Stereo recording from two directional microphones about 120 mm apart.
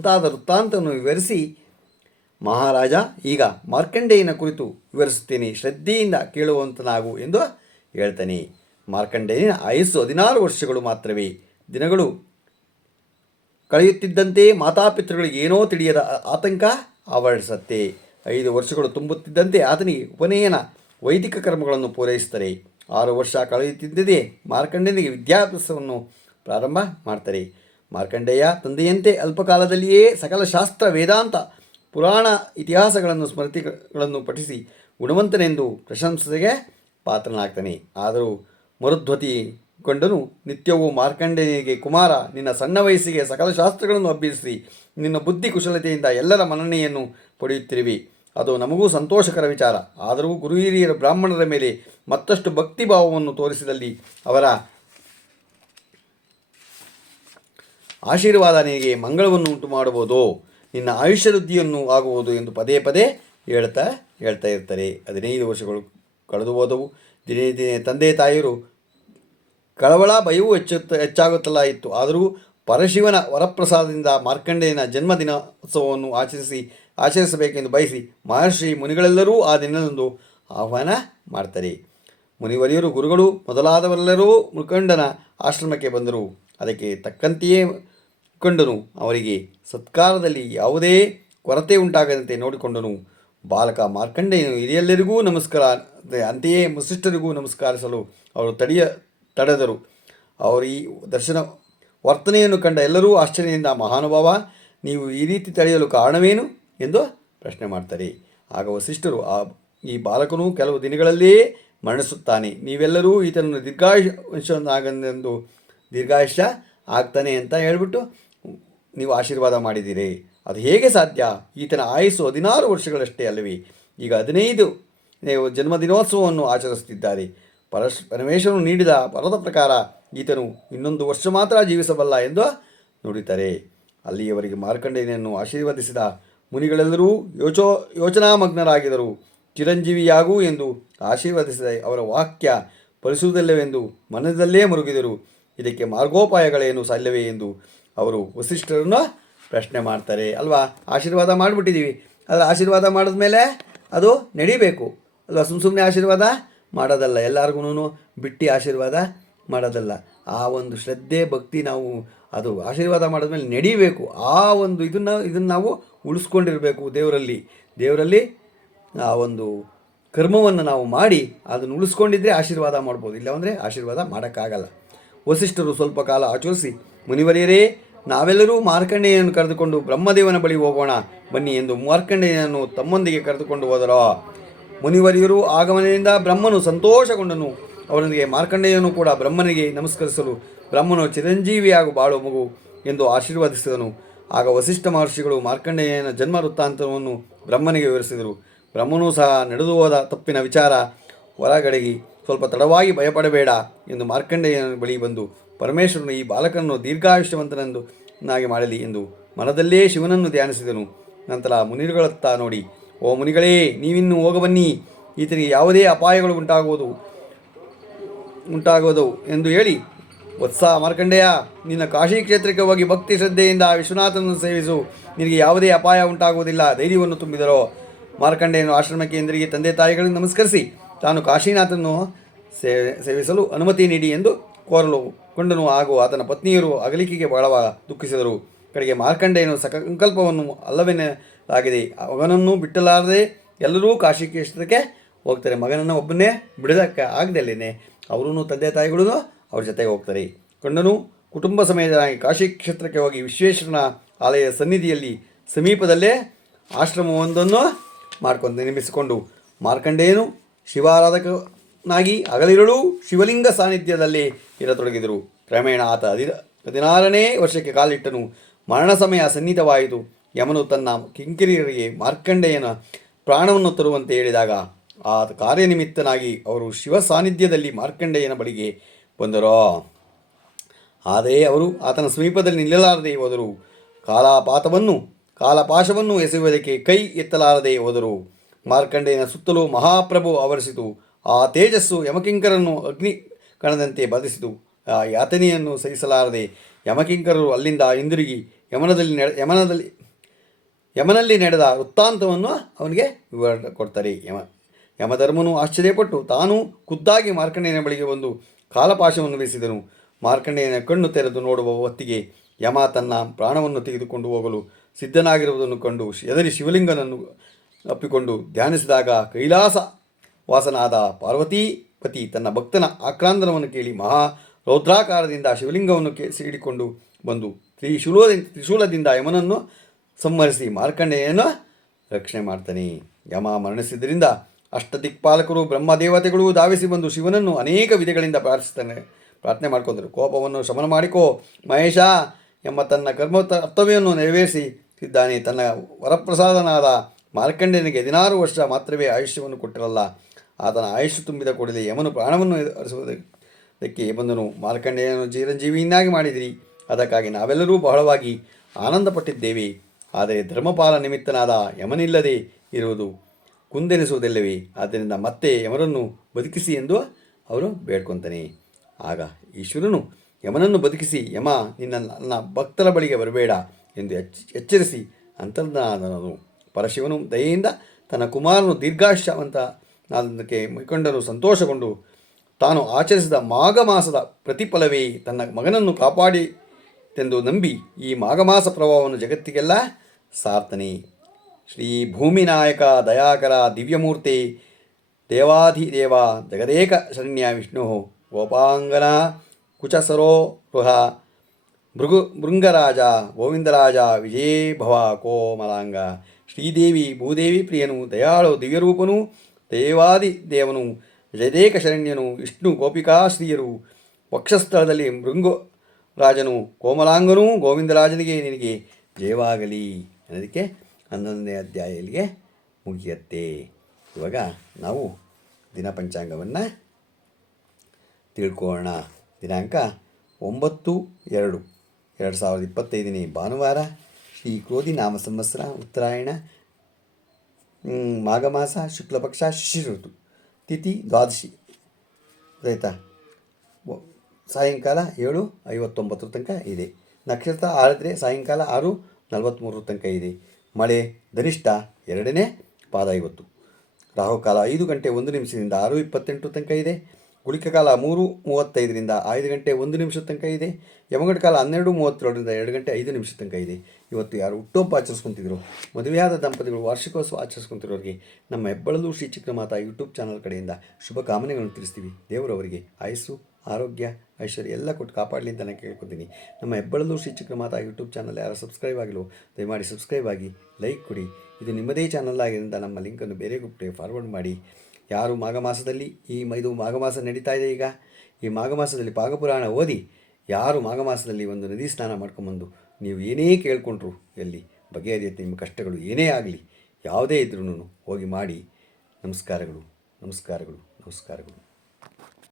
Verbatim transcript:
ಮುಂತಾದ ವೃತ್ತಾಂತವನ್ನು ವಿವರಿಸಿ, ಮಹಾರಾಜ, ಈಗ ಮಾರ್ಕಂಡೇಯನ ಕುರಿತು ವಿವರಿಸುತ್ತೇನೆ, ಶ್ರದ್ಧೆಯಿಂದ ಕೇಳುವಂತನಾಗು ಎಂದು ಹೇಳ್ತಾನೆ. ಮಾರ್ಕಂಡೇಯನ ಆಯಸ್ಸು ಹದಿನಾರು ವರ್ಷಗಳು ಮಾತ್ರವೇ. ದಿನಗಳು ಕಳೆಯುತ್ತಿದ್ದಂತೆ ಮಾತಾಪಿತೃಗಳಿಗೆ ಏನೋ ತಿಳಿಯದ ಆತಂಕ ಆವರಿಸುತ್ತೆ. ಐದು ವರ್ಷಗಳು ತುಂಬುತ್ತಿದ್ದಂತೆ ಆತನಿಗೆ ಉಪನಯನ ವೈದಿಕ ಕರ್ಮಗಳನ್ನು ಪೂರೈಸುತ್ತಾರೆ. ಆರು ವರ್ಷ ಕಳೆಯುತ್ತಿದ್ದಂತೆ ಮಾರ್ಕಂಡೇಯನಿಗೆ ವಿದ್ಯಾಭ್ಯಾಸವನ್ನು ಪ್ರಾರಂಭ ಮಾಡ್ತಾರೆ. ಮಾರ್ಕಂಡೇಯ ತಂದೆಯಂತೆ ಅಲ್ಪಕಾಲದಲ್ಲಿಯೇ ಸಕಲ ಶಾಸ್ತ್ರ, ವೇದಾಂತ, ಪುರಾಣ, ಇತಿಹಾಸಗಳನ್ನು, ಸ್ಮೃತಿಗಳನ್ನು ಪಠಿಸಿ ಗುಣವಂತನೆಂದು ಪ್ರಶಂಸೆಗೆ ಪಾತ್ರನಾಗ್ತಾನೆ. ಆದರೂ ಮರುದ್ವತಿ ಕೊಂಡನು ನಿತ್ಯವೂ ಮಾರ್ಕಂಡೇಯನಿಗೆ, ಕುಮಾರ, ನಿನ್ನ ಸಣ್ಣ ವಯಸ್ಸಿಗೆ ಸಕಲ ಶಾಸ್ತ್ರಗಳನ್ನು ಅಭ್ಯಸಿಸಿ ನಿನ್ನ ಬುದ್ಧಿ ಕುಶಲತೆಯಿಂದ ಎಲ್ಲರ ಮನ್ನಣೆಯನ್ನು ಪಡೆಯುತ್ತಿರುವಿ. ಅದು ನಮಗೂ ಸಂತೋಷಕರ ವಿಚಾರ. ಆದರೂ ಗುರು ಹಿರಿಯರ ಬ್ರಾಹ್ಮಣರ ಮೇಲೆ ಮತ್ತಷ್ಟು ಭಕ್ತಿಭಾವವನ್ನು ತೋರಿಸಿದಲ್ಲಿ ಅವರ ಆಶೀರ್ವಾದ ನಿನಗೆ ಮಂಗಳವನ್ನು ಉಂಟು ಮಾಡಬಹುದು, ನಿನ್ನ ಆಯುಷ್ಯ ವೃದ್ಧಿಯನ್ನು ಆಗುವುದು ಎಂದು ಪದೇ ಪದೇ ಹೇಳ್ತಾ ಹೇಳ್ತಾ ಇರ್ತಾರೆ. ಹದಿನೈದು ವರ್ಷಗಳು ಕಳೆದು ಹೋದವು. ದಿನೇ ದಿನೇ ತಂದೆ ತಾಯಿಯರು ಕಳವಳ, ಭಯವೂ ಹೆಚ್ಚುತ್ತ ಹೆಚ್ಚಾಗುತ್ತಲ್ಲ ಇತ್ತು. ಆದರೂ ಪರಶಿವನ ವರಪ್ರಸಾದದಿಂದ ಮಾರ್ಕಂಡೇಯನ ಜನ್ಮದಿನೋತ್ಸವವನ್ನು ಆಚರಿಸಿ ಆಚರಿಸಬೇಕೆಂದು ಬಯಸಿ ಮಹರ್ಷಿ ಮುನಿಗಳೆಲ್ಲರೂ ಆ ದಿನದಂದು ಆಹ್ವಾನ ಮಾಡ್ತಾರೆ. ಮುನಿವರಿಯರು, ಗುರುಗಳು ಮೊದಲಾದವರೆಲ್ಲರೂ ಮುಖಂಡನ ಆಶ್ರಮಕ್ಕೆ ಬಂದರು. ಅದಕ್ಕೆ ತಕ್ಕಂತೆಯೇ ಮುಖಂಡನು ಅವರಿಗೆ ಸತ್ಕಾರದಲ್ಲಿ ಯಾವುದೇ ಕೊರತೆ ಉಂಟಾಗದಂತೆ ನೋಡಿಕೊಂಡನು. ಬಾಲಕ ಮಾರ್ಕಂಡೇಯನು ಹಿರಿಯೆಲ್ಲರಿಗೂ ನಮಸ್ಕಾರ, ಅಂತೆಯೇ ವಸಿಷ್ಠರಿಗೂ ನಮಸ್ಕರಿಸಲು ಅವರು ತಡೆಯ ತಡೆದರು. ಅವರು ಈ ದರ್ಶನ ವರ್ತನೆಯನ್ನು ಕಂಡ ಎಲ್ಲರೂ ಆಶ್ಚರ್ಯದಿಂದ, ಮಹಾನುಭಾವ, ನೀವು ಈ ರೀತಿ ತಡೆಯಲು ಕಾರಣವೇನು ಎಂದು ಪ್ರಶ್ನೆ ಮಾಡ್ತಾರೆ. ಆಗ ವಸಿಷ್ಠರು, ಆ ಈ ಬಾಲಕನು ಕೆಲವು ದಿನಗಳಲ್ಲೇ ಮರಣಿಸುತ್ತಾನೆ, ನೀವೆಲ್ಲರೂ ಈತನನ್ನು ದೀರ್ಘಾಯುಷ್ಯನಾಗನೆಂದು ದೀರ್ಘಾಯುಷ್ಯ ಆಗ್ತಾನೆ ಅಂತ ಹೇಳ್ಬಿಟ್ಟು ನೀವು ಆಶೀರ್ವಾದ ಮಾಡಿದ್ದೀರಿ. ಅದು ಹೇಗೆ ಸಾಧ್ಯ? ಈತನ ಆಯುಸ್ಸು ಹದಿನಾರು ವರ್ಷಗಳಷ್ಟೇ ಅಲ್ಲವೇ? ಈಗ ಹದಿನೈದು ಜನ್ಮದಿನೋತ್ಸವವನ್ನು ಆಚರಿಸುತ್ತಿದ್ದಾರೆ. ಪರಶ್ ಪರಮೇಶ್ವರನು ನೀಡಿದ ವರದ ಪ್ರಕಾರ ಈತನು ಇನ್ನೊಂದು ವರ್ಷ ಮಾತ್ರ ಜೀವಿಸಬಲ್ಲ ಎಂದು ನುಡಿತಾರೆ. ಅಲ್ಲಿಯವರೆಗೆ ಮಾರ್ಕಂಡೇಯನನ್ನು ಆಶೀರ್ವದಿಸಿದ ಮುನಿಗಳೆಲ್ಲರೂ ಯೋಚೋ ಯೋಚನಾಮಗ್ನರಾಗಿದ್ದರು. ಚಿರಂಜೀವಿಯಾಗು ಎಂದು ಆಶೀರ್ವದಿಸಿದ ಅವರ ವಾಕ್ಯ ಫಲಿಸುವುದಿಲ್ಲವೆಂದು ಮನದಲ್ಲೇ ಮುರುಗಿದರು. ಇದಕ್ಕೆ ಮಾರ್ಗೋಪಾಯಗಳೇನು ಸಾಧ್ಯವೇ ಎಂದು ಅವರು ವಸಿಷ್ಠರನ್ನು ಪ್ರಶ್ನೆ ಮಾಡ್ತಾರೆ. ಅಲ್ವಾ, ಆಶೀರ್ವಾದ ಮಾಡಿಬಿಟ್ಟಿದ್ದೀವಿ, ಅದರ ಆಶೀರ್ವಾದ ಮಾಡಿದ ಮೇಲೆ ಅದು ನಡಿಬೇಕು ಅಲ್ವಾ? ಸುಮ್ಮ ಸುಮ್ಮನೆ ಆಶೀರ್ವಾದ ಮಾಡೋದಲ್ಲ, ಎಲ್ಲರಿಗೂ ಬಿಟ್ಟು ಆಶೀರ್ವಾದ ಮಾಡೋದಲ್ಲ. ಆ ಒಂದು ಶ್ರದ್ಧೆ, ಭಕ್ತಿ ನಾವು ಅದು ಆಶೀರ್ವಾದ ಮಾಡಿದ್ಮೇಲೆ ನಡಿಬೇಕು. ಆ ಒಂದು ಇದನ್ನು ಇದನ್ನು ನಾವು ಉಳಿಸ್ಕೊಂಡಿರಬೇಕು ದೇವರಲ್ಲಿ. ದೇವರಲ್ಲಿ ಆ ಒಂದು ಕರ್ಮವನ್ನು ನಾವು ಮಾಡಿ ಅದನ್ನು ಉಳಿಸ್ಕೊಂಡಿದ್ದರೆ ಆಶೀರ್ವಾದ ಮಾಡ್ಬೋದು, ಇಲ್ಲವಂದರೆ ಆಶೀರ್ವಾದ ಮಾಡೋಕ್ಕಾಗಲ್ಲ. ವಸಿಷ್ಠರು ಸ್ವಲ್ಪ ಕಾಲ ಆಚರಿಸಿ, ಮುನಿವರಿಯರೇ, ನಾವೆಲ್ಲರೂ ಮಾರ್ಕಂಡೇಯನನ್ನು ಕರೆದುಕೊಂಡು ಬ್ರಹ್ಮದೇವನ ಬಳಿ ಹೋಗೋಣ ಬನ್ನಿ ಎಂದು ಮಾರ್ಕಂಡೇಯನನ್ನು ತಮ್ಮೊಂದಿಗೆ ಕರೆದುಕೊಂಡು ಹೋದರೋ. ಮುನಿವರಿಯರು ಆಗಮನದಿಂದ ಬ್ರಹ್ಮನು ಸಂತೋಷಗೊಂಡನು. ಅವರೊಂದಿಗೆ ಮಾರ್ಕಂಡೇಯನು ಕೂಡ ಬ್ರಹ್ಮನಿಗೆ ನಮಸ್ಕರಿಸಲು ಬ್ರಹ್ಮನು ಚಿರಂಜೀವಿಯಾಗಿ ಬಾಳು ಮಗು ಎಂದು ಆಶೀರ್ವದಿಸಿದನು. ಆಗ ವಸಿಷ್ಠ ಮಹರ್ಷಿಗಳು ಮಾರ್ಕಂಡೇಯನ ಜನ್ಮ ವೃತ್ತಾಂತವನ್ನು ಬ್ರಹ್ಮನಿಗೆ ವಿವರಿಸಿದರು. ಬ್ರಹ್ಮನೂ ಸಹ ನಡೆದು ಹೋದ ತಪ್ಪಿನ ವಿಚಾರ ಹೊರಗಡೆಗಿ ಸ್ವಲ್ಪ ತಡವಾಗಿ ಭಯಪಡಬೇಡ ಎಂದು ಮಾರ್ಕಂಡೇಯನ ಬಳಿ ಬಂದು, ಪರಮೇಶ್ವರನು ಈ ಬಾಲಕನನ್ನು ದೀರ್ಘಾಯುಷ್ಯವಂತನೆಂದು ನಾಗಿ ಮಾಡಲಿ ಎಂದು ಮನದಲ್ಲೇ ಶಿವನನ್ನು ಧ್ಯಾನಿಸಿದನು. ನಂತರ ಮುನಿಗಳತ್ತ ನೋಡಿ, ಓ ಮುನಿಗಳೇ, ನೀವಿನ್ನೂ ಹೋಗಬನ್ನಿ, ಈತನಿಗೆ ಯಾವುದೇ ಅಪಾಯಗಳು ಉಂಟಾಗುವುದು ಉಂಟಾಗುವುದು ಎಂದು ಹೇಳಿ, ವತ್ಸ ಮಾರ್ಕಂಡೇಯ, ನಿನ್ನ ಕಾಶಿ ಕ್ಷೇತ್ರಕ್ಕೆ ಹೋಗಿ ಭಕ್ತಿ ಶ್ರದ್ಧೆಯಿಂದ ವಿಶ್ವನಾಥನನ್ನು ಸೇವಿಸು, ನಿನಗೆ ಯಾವುದೇ ಅಪಾಯ ಉಂಟಾಗುವುದಿಲ್ಲ ಧೈರ್ಯವನ್ನು ತುಂಬಿದರೋ. ಮಾರ್ಕಂಡೇಯನು ಆಶ್ರಮಕ್ಕೆ ಹಿಂದಿರುಗಿ ತಂದೆ ತಾಯಿಗಳನ್ನು ನಮಸ್ಕರಿಸಿ ತಾನು ಕಾಶಿನಾಥನನ್ನು ಸೇ ಸೇವಿಸಲು ಅನುಮತಿ ನೀಡಿ ಎಂದು ಕೋರಲು ಕೊಂಡನು. ಹಾಗೂ ಆತನ ಪತ್ನಿಯರು ಅಗಲಿಕೆಗೆ ಬಹಳ ದುಃಖಿಸಿದರು. ಕಡೆಗೆ ಮಾರ್ಕಂಡೇಯನು ಸಂಕಲ್ಪವನ್ನು ಅಲ್ಲವೆನ್ನಲಾಗಿದೆ, ಮಗನನ್ನು ಬಿಟ್ಟಲಾರದೆ ಎಲ್ಲರೂ ಕಾಶಿ ಕ್ಷೇತ್ರಕ್ಕೆ ಹೋಗ್ತಾರೆ. ಮಗನನ್ನು ಒಬ್ಬನೇ ಬಿಡೋದಕ್ಕೆ ಆಗದಲ್ಲೇನೆ ಅವರೂ ತಂದೆ ತಾಯಿಗಳೂ ಅವ್ರ ಜೊತೆಗೆ ಹೋಗ್ತಾರೆ. ಕೊಂಡನು ಕುಟುಂಬ ಸಮೇತನಾಗಿ ಕಾಶಿ ಕ್ಷೇತ್ರಕ್ಕೆ ಹೋಗಿ ವಿಶ್ವೇಶ್ವರನ ಆಲಯ ಸನ್ನಿಧಿಯಲ್ಲಿ ಸಮೀಪದಲ್ಲೇ ಆಶ್ರಮವೊಂದನ್ನು ಮಾಡಿಕೊಂಡು ನಿರ್ಮಿಸಿಕೊಂಡು ಮಾರ್ಕಂಡೇಯನು ಶಿವಾರಾಧಕನಾಗಿ ಹಗಲಿರುಳು ಶಿವಲಿಂಗ ಸಾನ್ನಿಧ್ಯದಲ್ಲಿ ಇರತೊಡಗಿದರು. ಕ್ರಮೇಣ ಆತ ಹದಿ ಹದಿನಾರನೇ ವರ್ಷಕ್ಕೆ ಕಾಲಿಟ್ಟನು. ಮರಣ ಸಮಯ ಸನ್ನಿಹಿತವಾಯಿತು. ಯಮನು ತನ್ನ ಕಿಂಕಿರಿಯರಿಗೆ ಮಾರ್ಕಂಡೇಯನ ಪ್ರಾಣವನ್ನು ತರುವಂತೆ ಹೇಳಿದಾಗ ಆ ಕಾರ್ಯನಿಮಿತ್ತನಾಗಿ ಅವರು ಶಿವ ಸಾನ್ನಿಧ್ಯದಲ್ಲಿ ಮಾರ್ಕಂಡೇಯನ ಬಳಿಗೆ ಬಂದರು. ಆದರೆ ಅವರು ಆತನ ಸಮೀಪದಲ್ಲಿ ನಿಲ್ಲಲಾರದೆ ಹೋದರು. ಕಾಲಾಪಾತವನ್ನು ಕಾಲಪಾಶವನ್ನು ಎಸೆಯುವುದಕ್ಕೆ ಕೈ ಎತ್ತಲಾರದೆ ಹೋದರು. ಮಾರ್ಕಂಡೇಯನ ಸುತ್ತಲೂ ಮಹಾಪ್ರಭು ಆವರಿಸಿತು. ಆ ತೇಜಸ್ಸು ಯಮಕಿಂಕರನ್ನು ಅಗ್ನಿ ಕಣದಂತೆ ಬಾಧಿಸಿತು. ಆ ಯಾತನೆಯನ್ನು ಸಹಿಸಲಾರದೆ ಯಮಕಿಂಕರರು ಅಲ್ಲಿಂದ ಹಿಂದಿರುಗಿ ಯಮನದಲ್ಲಿ ನಡೆ ಯಮನದಲ್ಲಿ ಯಮನಲ್ಲಿ ನಡೆದ ವೃತ್ತಾಂತವನ್ನು ಅವನಿಗೆ ವಿವರ ಕೊಡ್ತಾರೆ. ಯಮ ಯಮಧರ್ಮನು ಆಶ್ಚರ್ಯಪಟ್ಟು ತಾನು ಖುದ್ದಾಗಿ ಮಾರ್ಕಂಡೇಯನ ಬಳಿಗೆ ಬಂದು ಕಾಲಪಾಶವನ್ನು ಬೀಸಿದನು. ಮಾರ್ಕಂಡೇಯನ ಕಣ್ಣು ತೆರೆದು ನೋಡುವ ಹೊತ್ತಿಗೆ ಯಮ ತನ್ನ ಪ್ರಾಣವನ್ನು ತೆಗೆದುಕೊಂಡು ಹೋಗಲು ಸಿದ್ಧನಾಗಿರುವುದನ್ನು ಕಂಡು ಎದರಿ ಶಿವಲಿಂಗನನ್ನು ಅಪ್ಪಿಕೊಂಡು ಧ್ಯಾನಿಸಿದಾಗ ಕೈಲಾಸ ವಾಸನಾದ ಪಾರ್ವತೀಪತಿ ತನ್ನ ಭಕ್ತನ ಆಕ್ರಂದನವನ್ನು ಕೇಳಿ ಮಹಾ ರೌದ್ರಾಕಾರದಿಂದ ಶಿವಲಿಂಗವನ್ನು ಕೆ ಸಿಡಿಕೊಂಡು ಬಂದು ತ್ರಿಶೂಲದಿಂದ ತ್ರಿಶೂಲದಿಂದ ಯಮನನ್ನು ಸಂಹರಿಸಿ ಮಾರ್ಕಂಡೇಯನ ರಕ್ಷಣೆ ಮಾಡ್ತಾನೆ. ಯಮ ಮರಣಿಸಿದ್ದರಿಂದ ಅಷ್ಟದಿಕ್ಪಾಲಕರು ಬ್ರಹ್ಮದೇವತೆಗಳು ಧಾವಿಸಿ ಬಂದು ಶಿವನನ್ನು ಅನೇಕ ವಿಧಗಳಿಂದ ಪ್ರಾರ್ಥಿಸ್ತಾನೆ ಪ್ರಾರ್ಥನೆ ಮಾಡ್ಕೊಂಡರು. ಕೋಪವನ್ನು ಶಮನ ಮಾಡಿಕೋ ಮಹೇಶ ಎಂಬ ತನ್ನ ಕರ್ಮ ಕರ್ತವ್ಯವನ್ನು ನೆರವೇರಿಸಿದ್ದಾನೆ. ತನ್ನ ವರಪ್ರಸಾದನಾದ ಮಾರ್ಕಂಡೇಯನಿಗೆ ಹದಿನಾರು ವರ್ಷ ಮಾತ್ರವೇ ಆಯುಷ್ಯವನ್ನು ಕೊಟ್ಟಿರಲ್ಲ. ಆತನ ಆಯುಷ್ಯ ತುಂಬಿದ ಕೂಡಲೇ ಯಮನು ಪ್ರಾಣವನ್ನು ಹರಿಸುವುದಕ್ಕೆ ಬಂದನು. ಮಾರ್ಕಂಡೇಯನನ್ನು ಚಿರಂಜೀವಿಯನ್ನಾಗಿ ಮಾಡಿದಿರಿ. ಅದಕ್ಕಾಗಿ ನಾವೆಲ್ಲರೂ ಬಹಳವಾಗಿ ಆನಂದಪಟ್ಟಿದ್ದೇವೆ. ಆದರೆ ಧರ್ಮಪಾಲ ನಿಮಿತ್ತನಾದ ಯಮನಿಲ್ಲದೆ ಇರುವುದು ಕುಂದೆನಿಸುವುದಿಲ್ಲವೇ? ಆದ್ದರಿಂದ ಮತ್ತೆ ಯಮನನ್ನು ಬದುಕಿಸಿ ಎಂದು ಅವರು ಬೇಡ್ಕೊತಾನೆ. ಆಗ ಈಶ್ವರನು ಯಮನನ್ನು ಬದುಕಿಸಿ ಯಮ ನಿನ್ನ ನನ್ನ ಭಕ್ತರ ಬಳಿಗೆ ಬರಬೇಡ ಎಂದು ಎಚ್ಚ ಎಚ್ಚರಿಸಿ ಅಂತರ್ಧಾನನು. ಪರಶಿವನು ದಯೆಯಿಂದ ತನ್ನ ಕುಮಾರನು ದೀರ್ಘಾಯುಷ್ಯವಂತನಾದಕ್ಕೆ ಮೈಕೊಂಡನು ಸಂತೋಷಗೊಂಡು ತಾನು ಆಚರಿಸಿದ ಮಾಘ ಮಾಸದ ಪ್ರತಿಫಲವೇ ತನ್ನ ಮಗನನ್ನು ಕಾಪಾಡಿತೆಂದು ನಂಬಿ ಈ ಮಾಘಮಾಸ ಪ್ರಭಾವವನ್ನು ಜಗತ್ತಿಗೆಲ್ಲ ಸಾರ್ತನೆ. ಶ್ರೀ ಭೂಮಿನಾಯಕ ದಯಾಕರ ದಿವ್ಯಮೂರ್ತಿ ದೇವಾಧಿದೇವ ಜಗದೇಕ ಶರಣ್ಯ ವಿಷ್ಣು ಗೋಪಾಂಗನ ಕುಚಸರೋರುಹ ಭೃಗು ಭೃಂಗರಾಜ ಗೋವಿಂದರಾಜ ವಿಜಯೇ ಭವ ಕೋಮಲಾಂಗ. ಶ್ರೀದೇವಿ ಭೂದೇವಿ ಪ್ರಿಯನು ದಯಾಳು ದಿವ್ಯರೂಪನು ದೇವಾದಿದೇವನು ಜಯದೇಕ ಶರಣ್ಯನು ವಿಷ್ಣು ಗೋಪಿಕಾಶ್ರೀಯರು ವಕ್ಷಸ್ಥಳದಲ್ಲಿ ಭೃಂಗರಾಜನು ಕೋಮಲಾಂಗನೂ ಗೋವಿಂದರಾಜನಿಗೆ ನಿನಗೆ ಜಯವಾಗಲಿ ಅನ್ನೋದಕ್ಕೆ ಹನ್ನೊಂದನೇ ಅಧ್ಯಾಯ ಇಲ್ಲಿಗೆ ಮುಗಿಯುತ್ತೆ. ಇವಾಗ ನಾವು ದಿನ ಪಂಚಾಂಗವನ್ನು ತಿಳ್ಕೊಳ್ಳೋಣ. ದಿನಾಂಕ ಒಂಬತ್ತು ಎರಡು ಎರಡು ಸಾವಿರದ ಇಪ್ಪತ್ತೈದನೇ ಭಾನುವಾರ, ಶ್ರೀ ಕ್ರೋಧಿ ನಾಮ ಸಂವತ್ಸರ, ಉತ್ತರಾಯಣ, ಮಾಘಮಾಸ, ಶುಕ್ಲಪಕ್ಷ, ಶಿಶಿರ ಋತು, ತಿಥಿ ದ್ವಾದಶಿ, ಆಯಿತಾ, ಸಾಯಂಕಾಲ ಏಳು ಐವತ್ತೊಂಬತ್ತರ ತನಕ ಇದೆ. ನಕ್ಷತ್ರ ಆರಿದ್ರೆ ಸಾಯಂಕಾಲ ಆರು ನಲವತ್ತ್ಮೂರರ ತನಕ ಇದೆ. ಮಳೆ ಗರಿಷ್ಠ ಎರಡನೇ ಪಾದ ಐವತ್ತು. ರಾಹುಕಾಲ ಐದು ಗಂಟೆ ಒಂದು ನಿಮಿಷದಿಂದ ಆರು ಇಪ್ಪತ್ತೆಂಟು ತನಕ ಇದೆ. ಗುಳಿಕ ಕಾಲ ಮೂರು ಮೂವತ್ತೈದರಿಂದ ಐದು ಗಂಟೆ ಒಂದು ನಿಮಿಷ ತನಕ ಇದೆ. ಯಮಗಂಟ ಕಾಲ ಹನ್ನೆರಡು ಮೂವತ್ತೇಳರಿಂದ ಎರಡು ಗಂಟೆ ಐದು ನಿಮಿಷ ತನಕ ಇದೆ. ಇವತ್ತು ಯಾರು ಹುಟ್ಟುಹಬ್ಬ ಆಚರಿಸ್ಕೊತಿದ್ರು, ಮದುವೆಯಾದ ದಂಪತಿಗಳು ವಾರ್ಷಿಕೋತ್ಸವ ಆಚರಿಸ್ಕೊತಿರೋರಿಗೆ ನಮ್ಮ ಹೆಬ್ಬಳಲು ಶ್ರೀ ಚಿಕ್ಕಮಾತಾ ಯೂಟ್ಯೂಬ್ ಚಾನಲ್ ಕಡೆಯಿಂದ ಶುಭ ಕಾಮನೆಗಳನ್ನು ತಿಳಿಸ್ತೀವಿ. ದೇವರವರಿಗೆ ಆಯಸ್ಸು, ಆರೋಗ್ಯ, ಐಶ್ವರ್ಯ ಎಲ್ಲ ಕೊಟ್ಟು ಕಾಪಾಡಲಿ ಅಂತ ನಾನು ಕೇಳ್ಕೊತೀನಿ. ನಮ್ಮ ಹೆಬ್ಬಳಲು ಶ್ರೀ ಚಿಕ್ಕಮಾತಾ ಯೂಟ್ಯೂಬ್ ಚಾನಲ್ ಯಾರು ಸಬ್ಸ್ಕ್ರೈಬ್ ಆಗಿಲ್ಲ ದಯಮಾಡಿ ಸಬ್ಸ್ಕ್ರೈಬ್ ಆಗಿ ಲೈಕ್ ಕೊಡಿ. ಇದು ನಿಮ್ಮದೇ ಚಾನಲ್ ಆಗಿದ್ದರಿಂದ ನಮ್ಮ ಲಿಂಕನ್ನು ಬೇರೆ ಗ್ರೂಪ್ಗೆ ಫಾರ್ವರ್ಡ್ ಮಾಡಿ. ಯಾರು ಮಾಘ ಮಾಸದಲ್ಲಿ ಈ ಇದು ಮಾಘ ಮಾಸ ನಡೀತಾ ಇದೆ, ಈಗ ಈ ಮಾಘ ಮಾಸದಲ್ಲಿ ಪಾಗಪುರಾಣ ಓದಿ ಯಾರು ಮಾಘ ಮಾಸದಲ್ಲಿ ಒಂದು ನದಿ ಸ್ನಾನ ಮಾಡ್ಕೊಂಬಂದು ನೀವು ಏನೇ ಕೇಳ್ಕೊಂಡ್ರು ಎಲ್ಲಿ ಬಗೆಹರಿಯುತ್ತೆ. ನಿಮ್ಮ ಕಷ್ಟಗಳು ಏನೇ ಆಗಲಿ ಯಾವುದೇ ಇದ್ರೂ ಹೋಗಿ ಮಾಡಿ. ನಮಸ್ಕಾರಗಳು, ನಮಸ್ಕಾರಗಳು, ನಮಸ್ಕಾರಗಳು.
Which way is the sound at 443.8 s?
40° left (ahead or behind).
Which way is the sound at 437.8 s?
25° left (ahead or behind).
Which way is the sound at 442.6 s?
30° left (ahead or behind).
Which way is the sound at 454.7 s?
20° left (ahead or behind).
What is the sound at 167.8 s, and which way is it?
A man's voice, 15° left (ahead or behind).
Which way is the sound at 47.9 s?
15° left (ahead or behind).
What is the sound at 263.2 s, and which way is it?
A man's voice, 20° left (ahead or behind).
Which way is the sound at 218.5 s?
15° left (ahead or behind).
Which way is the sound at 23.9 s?
15° left (ahead or behind).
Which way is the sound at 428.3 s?
25° left (ahead or behind).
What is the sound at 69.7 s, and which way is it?
Speech, 20° left (ahead or behind).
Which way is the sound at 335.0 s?
15° left (ahead or behind).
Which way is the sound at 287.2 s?
15° left (ahead or behind).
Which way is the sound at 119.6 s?
15° left (ahead or behind).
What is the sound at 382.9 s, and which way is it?
Speech, 10° left (ahead or behind).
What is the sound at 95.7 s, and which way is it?
Speech, 20° left (ahead or behind).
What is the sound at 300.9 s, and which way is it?
Speech, 15° left (ahead or behind).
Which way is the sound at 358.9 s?
15° left (ahead or behind).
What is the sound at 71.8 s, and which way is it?
A man's voice, 10° left (ahead or behind).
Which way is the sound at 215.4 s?
15° left (ahead or behind).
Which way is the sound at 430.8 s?
25° left (ahead or behind).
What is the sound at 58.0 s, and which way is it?
Speech, 15° left (ahead or behind).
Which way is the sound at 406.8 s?
15° left (ahead or behind).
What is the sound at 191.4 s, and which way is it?
A man's voice, 15° left (ahead or behind).